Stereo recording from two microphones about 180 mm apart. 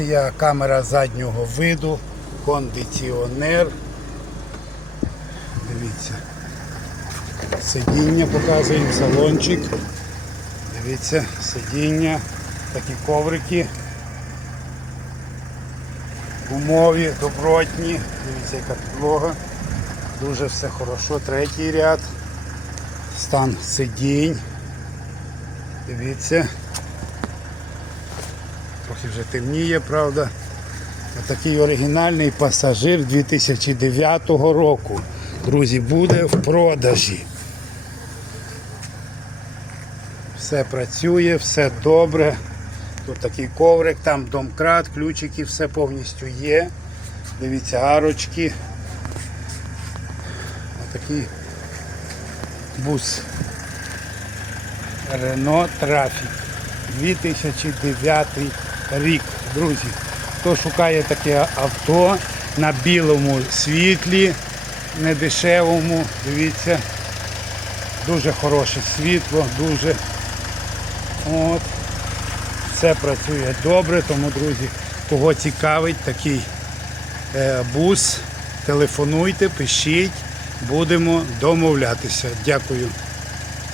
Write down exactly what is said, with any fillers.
Я камера заднього виду, кондиціонер. Дивіться. Сидіння показуємо, салончик. Дивіться, сидіння, такі коврики. Гумові, добротні. Дивіться, яка підлога. Дуже все хорошо. Третій ряд. Стан сидінь. Дивіться. Трохи вже темніє, правда. Отакий оригінальний пасажир дві тисячі дев'ятого року. Друзі, буде в продажі. Все працює, все добре. Тут такий коврик, там домкрат, ключики, все повністю є. Дивіться, арочки. Отакий бус Renault Trafic. дві тисячі дев'ятий рік. Друзі, хто шукає таке авто на білому світлі, не дешевому, дивіться, дуже хороше світло, дуже. От. Все працює добре, тому, друзі, кого цікавить такий е, бус, телефонуйте, пишіть, будемо домовлятися. Дякую.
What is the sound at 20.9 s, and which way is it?
Speech, 10° left (ahead or behind).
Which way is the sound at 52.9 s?
Centre (ahead or behind).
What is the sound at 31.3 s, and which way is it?
Speech, 25° left (ahead or behind).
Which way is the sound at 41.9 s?
5° left (ahead or behind).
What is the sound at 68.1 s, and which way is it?
Speech, 5° left (ahead or behind).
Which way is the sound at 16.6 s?
15° left (ahead or behind).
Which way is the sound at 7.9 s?
25° left (ahead or behind).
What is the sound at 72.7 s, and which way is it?
Speech, 5° left (ahead or behind).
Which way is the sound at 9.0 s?
40° left (ahead or behind).